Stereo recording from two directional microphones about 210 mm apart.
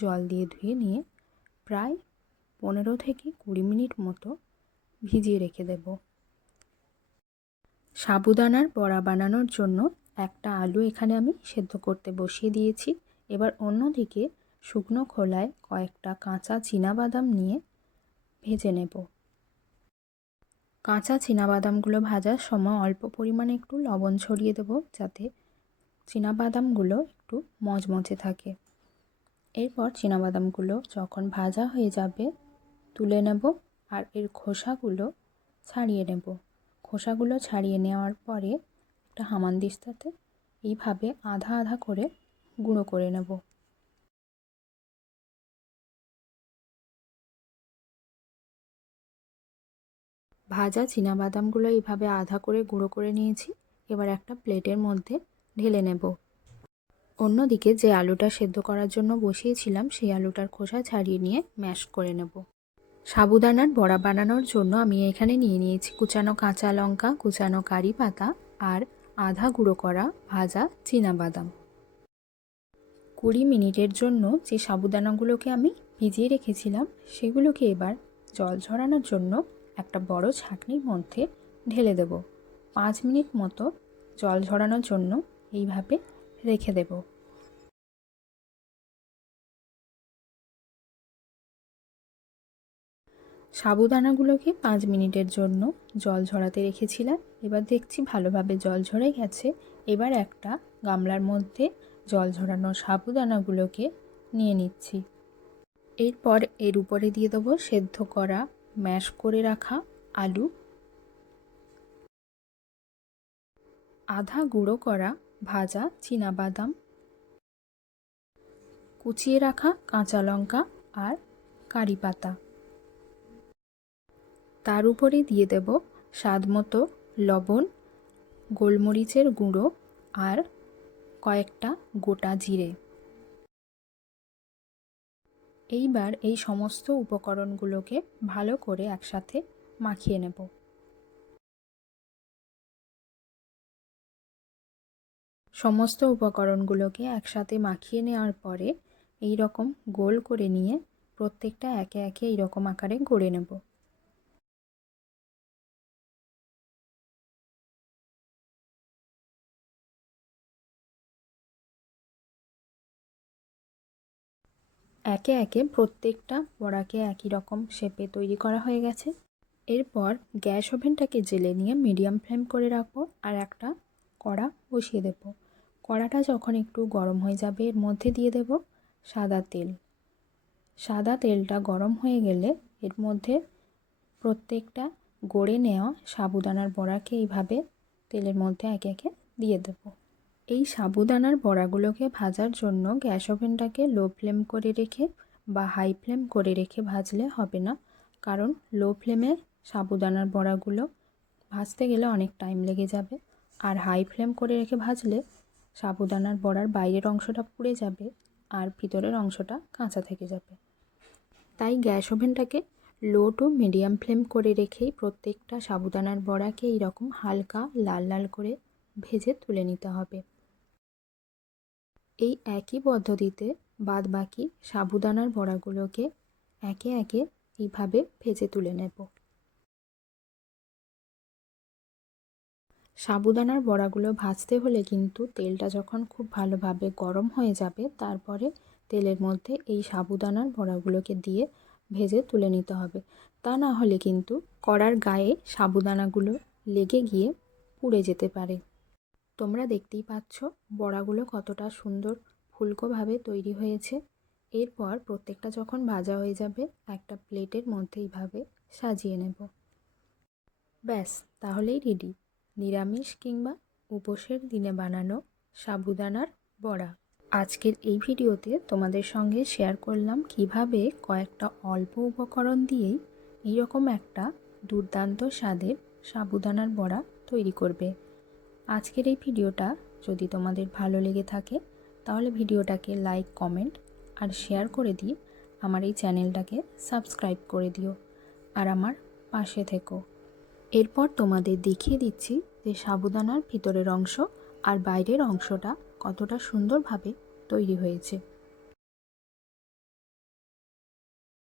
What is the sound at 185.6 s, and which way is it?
Speech, 30° left (ahead or behind).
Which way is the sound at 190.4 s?
40° left (ahead or behind).